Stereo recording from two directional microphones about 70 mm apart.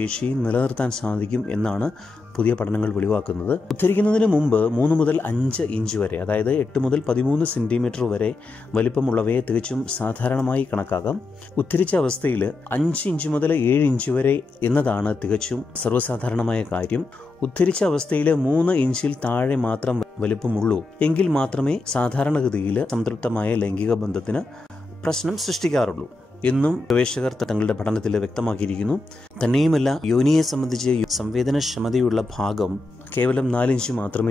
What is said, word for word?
ശേഷിയും നിലനിർത്താൻ സാധിക്കും എന്നാണ് പുതിയ പഠനങ്ങൾ വെളിവാക്കുന്നത്. ഉദ്ധരിക്കുന്നതിന് മുമ്പ് മൂന്ന് മുതൽ അഞ്ച് ഇഞ്ച് വരെ, അതായത് എട്ട് മുതൽ പതിമൂന്ന് സെൻറ്റിമീറ്റർ വരെ വലിപ്പമുള്ളവയെ തികച്ചും സാധാരണമായി കണക്കാക്കാം. ഉദ്ധരിച്ച അവസ്ഥയിൽ അഞ്ച് ഇഞ്ച് മുതൽ ഏഴ് ഇഞ്ച് വരെ എന്നതാണ് തികച്ചും സർവ്വസാധാരണമായ കാര്യം. ഉദ്ധരിച്ച അവസ്ഥയിൽ മൂന്ന് ഇഞ്ചിൽ താഴെ മാത്രം വലിപ്പമുള്ളൂ എങ്കിൽ മാത്രമേ സാധാരണഗതിയിൽ സംതൃപ്തമായ ലൈംഗിക ബന്ധത്തിന് പ്രശ്നം സൃഷ്ടിക്കാറുള്ളൂ എന്നും ഗവേഷകർ തങ്ങളുടെ പഠനത്തിൽ വ്യക്തമാക്കിയിരിക്കുന്നു. തന്നെയുമല്ല, യോനിയെ സംബന്ധിച്ച് സംവേദനക്ഷമതയുള്ള ഭാഗം കേവലം നാലിഞ്ച് മാത്രമേ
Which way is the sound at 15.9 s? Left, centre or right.
Left.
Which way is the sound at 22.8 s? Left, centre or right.
Centre.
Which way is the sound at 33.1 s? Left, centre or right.
Centre.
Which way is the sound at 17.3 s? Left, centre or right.
Centre.